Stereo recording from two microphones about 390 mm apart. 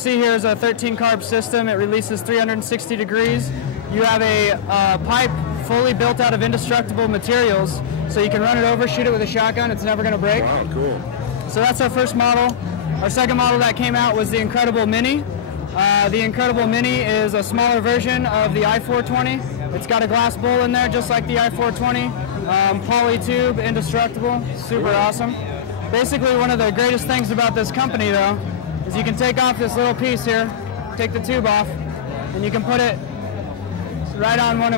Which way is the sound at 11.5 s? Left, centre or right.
Left.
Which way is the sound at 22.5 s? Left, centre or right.
Left.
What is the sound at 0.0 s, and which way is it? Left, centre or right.
Speech, left.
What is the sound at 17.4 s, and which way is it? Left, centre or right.
Speech, left.